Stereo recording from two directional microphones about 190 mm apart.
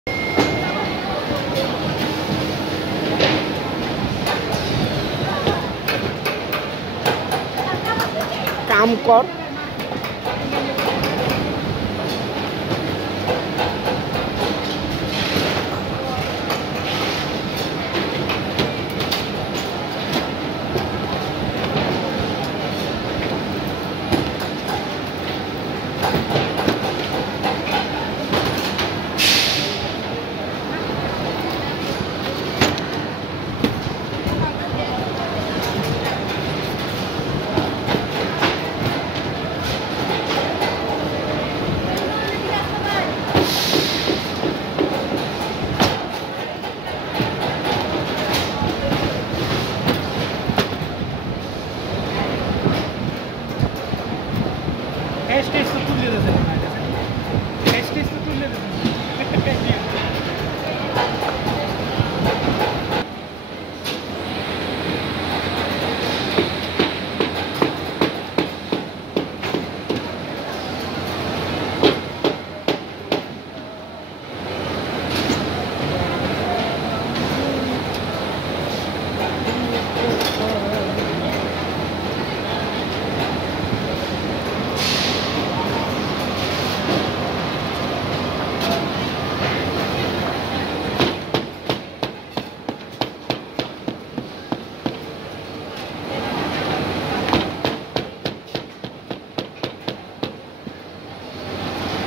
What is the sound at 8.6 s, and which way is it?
Speech, 15° right (ahead or behind).